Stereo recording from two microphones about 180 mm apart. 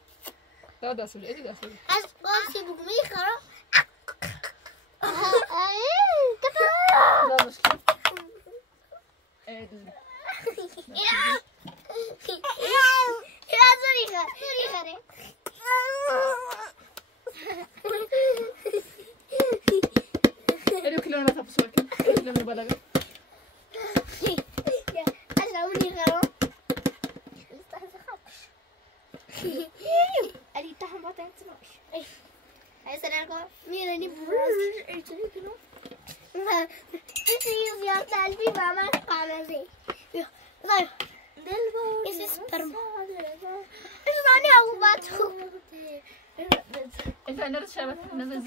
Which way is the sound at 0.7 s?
30° left (ahead or behind).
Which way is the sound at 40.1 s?
35° left (ahead or behind).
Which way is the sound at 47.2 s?
5° left (ahead or behind).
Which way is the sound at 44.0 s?
35° left (ahead or behind).